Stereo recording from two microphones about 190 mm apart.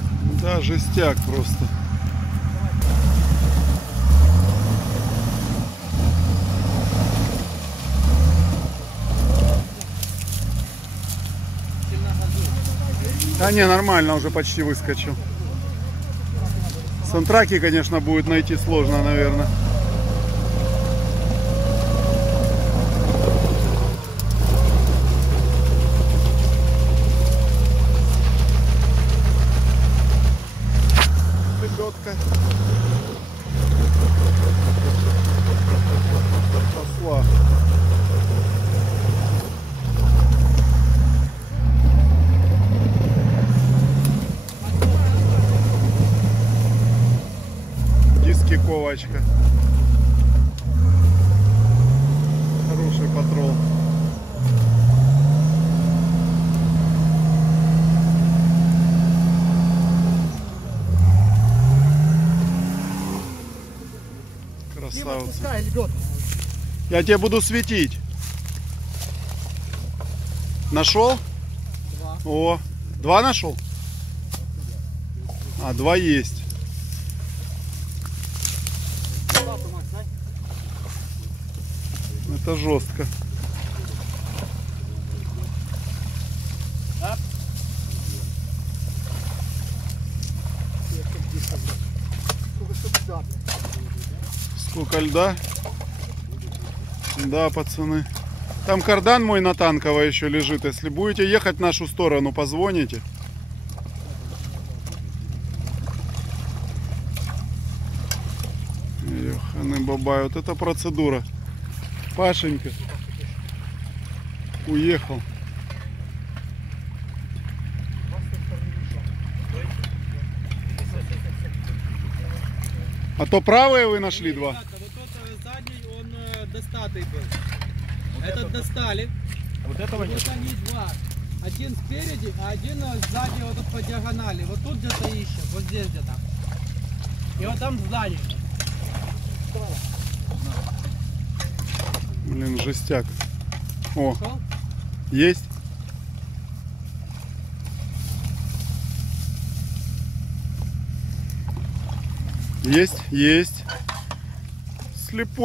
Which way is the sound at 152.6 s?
5° right (ahead or behind).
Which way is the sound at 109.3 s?
Centre (ahead or behind).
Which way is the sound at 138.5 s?
10° right (ahead or behind).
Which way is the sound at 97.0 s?
20° right (ahead or behind).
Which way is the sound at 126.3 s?
65° left (ahead or behind).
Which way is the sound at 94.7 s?
Centre (ahead or behind).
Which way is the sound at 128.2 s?
65° left (ahead or behind).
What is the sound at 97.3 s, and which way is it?
Speech, 5° right (ahead or behind).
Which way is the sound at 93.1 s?
5° right (ahead or behind).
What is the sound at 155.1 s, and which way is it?
Speech, centre (ahead or behind).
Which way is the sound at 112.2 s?
15° left (ahead or behind).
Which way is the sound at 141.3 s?
10° right (ahead or behind).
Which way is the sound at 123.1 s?
20° left (ahead or behind).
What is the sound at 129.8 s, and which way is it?
Speech, 10° right (ahead or behind).